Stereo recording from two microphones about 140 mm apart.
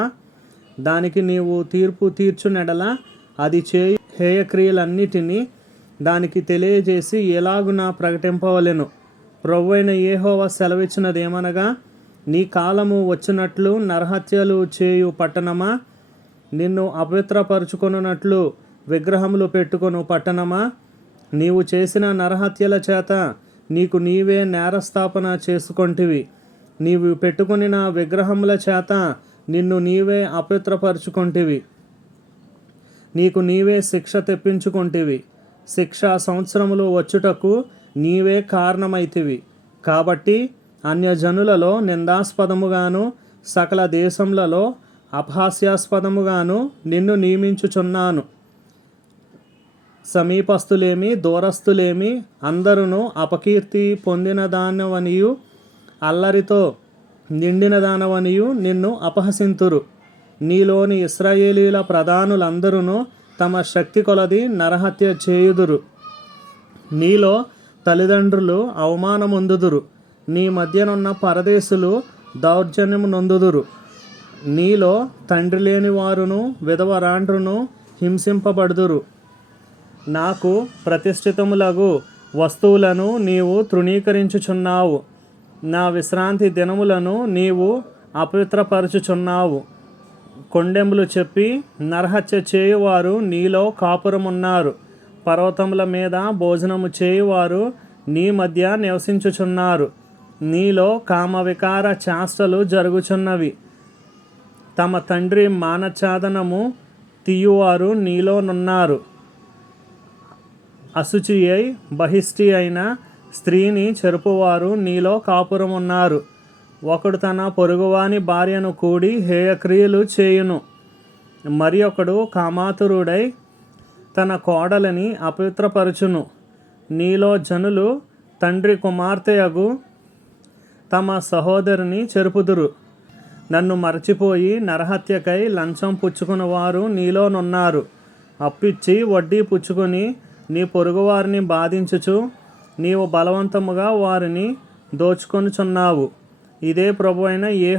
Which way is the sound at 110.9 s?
15° right (ahead or behind).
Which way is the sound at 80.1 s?
20° right (ahead or behind).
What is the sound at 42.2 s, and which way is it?
Speech, 25° right (ahead or behind).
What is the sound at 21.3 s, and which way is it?
Speech, 25° right (ahead or behind).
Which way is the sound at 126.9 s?
15° right (ahead or behind).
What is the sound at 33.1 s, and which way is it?
Speech, 25° right (ahead or behind).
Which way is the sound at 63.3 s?
25° right (ahead or behind).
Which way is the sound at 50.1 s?
25° right (ahead or behind).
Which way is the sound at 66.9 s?
30° right (ahead or behind).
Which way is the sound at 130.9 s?
20° right (ahead or behind).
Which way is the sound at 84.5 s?
10° right (ahead or behind).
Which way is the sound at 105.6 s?
15° right (ahead or behind).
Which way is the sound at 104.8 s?
15° right (ahead or behind).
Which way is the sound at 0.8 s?
25° right (ahead or behind).